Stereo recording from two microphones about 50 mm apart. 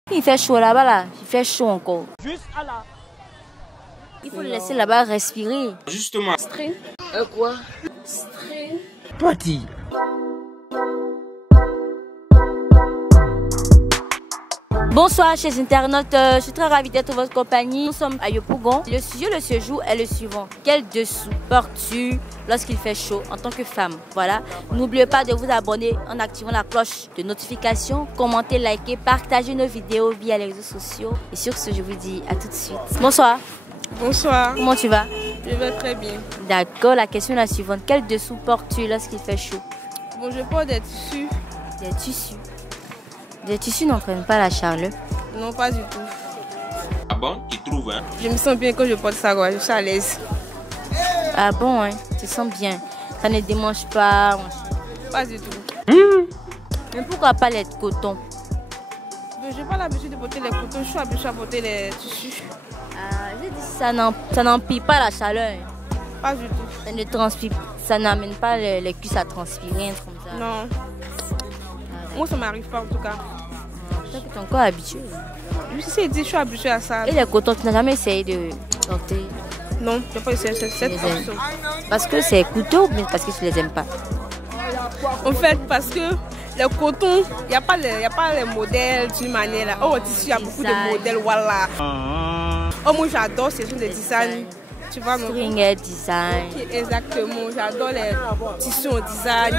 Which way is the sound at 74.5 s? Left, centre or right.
Centre.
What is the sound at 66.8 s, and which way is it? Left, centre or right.
Speech, centre.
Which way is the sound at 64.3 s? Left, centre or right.
Right.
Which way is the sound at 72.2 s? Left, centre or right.
Centre.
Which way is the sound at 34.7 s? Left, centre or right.
Centre.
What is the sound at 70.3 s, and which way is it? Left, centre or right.
Speech, centre.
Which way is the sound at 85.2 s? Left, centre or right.
Centre.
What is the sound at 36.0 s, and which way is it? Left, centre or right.
Speech, centre.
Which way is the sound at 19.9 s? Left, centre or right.
Centre.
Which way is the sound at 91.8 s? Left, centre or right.
Centre.